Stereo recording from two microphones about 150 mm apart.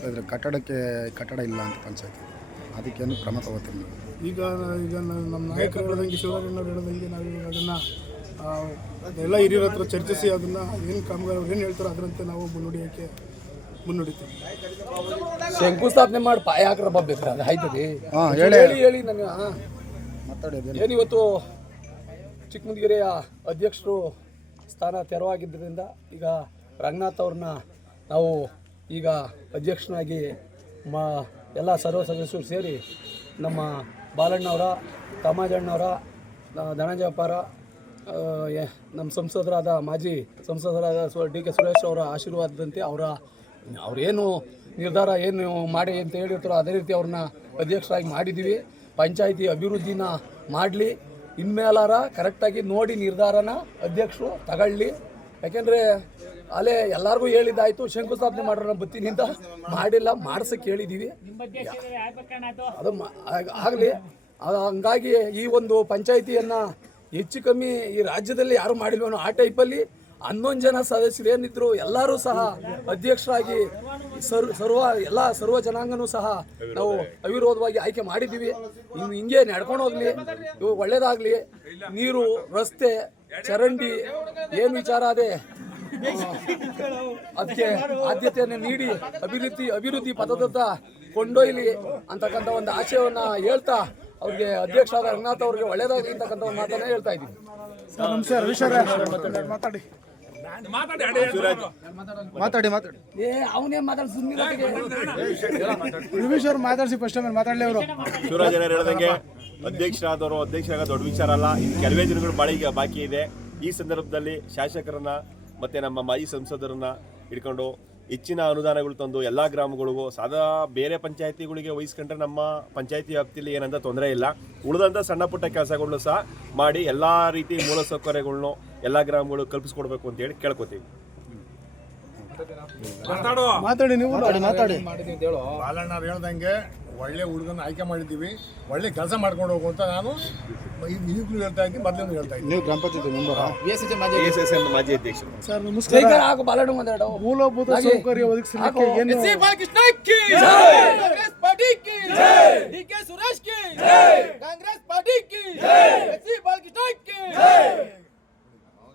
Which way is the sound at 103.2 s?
90° left.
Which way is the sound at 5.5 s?
35° right (ahead or behind).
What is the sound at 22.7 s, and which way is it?
A man's voice, 10° left (ahead or behind).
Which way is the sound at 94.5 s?
10° left (ahead or behind).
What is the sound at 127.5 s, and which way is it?
Speech, 55° right (ahead or behind).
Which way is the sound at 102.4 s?
35° right (ahead or behind).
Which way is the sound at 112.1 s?
15° right (ahead or behind).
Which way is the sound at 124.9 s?
10° right (ahead or behind).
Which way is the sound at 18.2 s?
30° right (ahead or behind).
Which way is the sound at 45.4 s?
5° left (ahead or behind).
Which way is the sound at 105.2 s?
10° right (ahead or behind).